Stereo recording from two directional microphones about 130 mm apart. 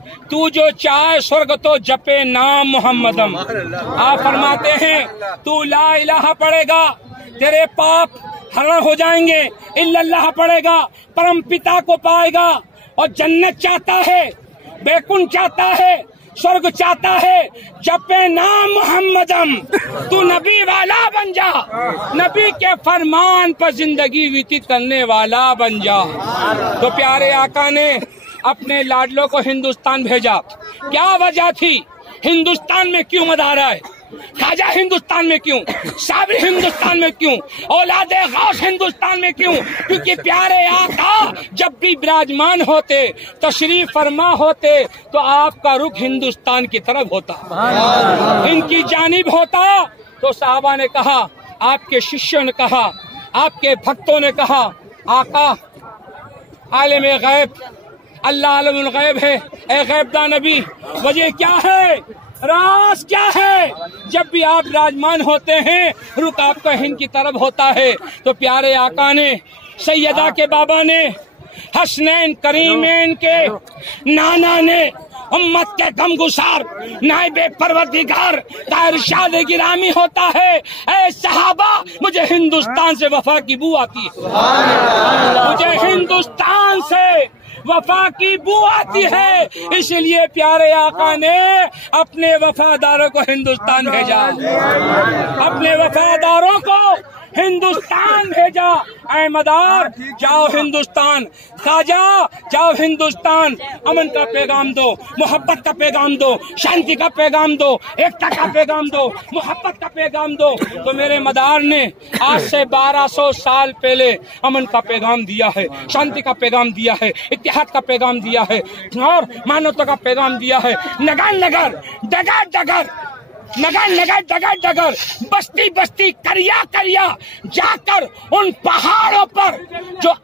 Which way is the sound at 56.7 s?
40° left (ahead or behind).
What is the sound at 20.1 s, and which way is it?
A man's voice, 70° left (ahead or behind).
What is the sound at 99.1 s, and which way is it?
A man's voice, 75° left (ahead or behind).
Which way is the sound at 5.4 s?
70° left (ahead or behind).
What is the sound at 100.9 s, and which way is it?
A man's voice, 90° left.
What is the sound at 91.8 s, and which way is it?
A man's voice, 85° left.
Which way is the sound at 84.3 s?
10° left (ahead or behind).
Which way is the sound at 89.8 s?
85° left.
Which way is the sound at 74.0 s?
50° left (ahead or behind).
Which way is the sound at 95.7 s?
90° left.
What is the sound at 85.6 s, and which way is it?
A man's voice, 40° left (ahead or behind).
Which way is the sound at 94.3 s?
25° left (ahead or behind).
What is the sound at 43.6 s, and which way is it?
A man's voice, 40° left (ahead or behind).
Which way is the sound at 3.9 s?
35° left (ahead or behind).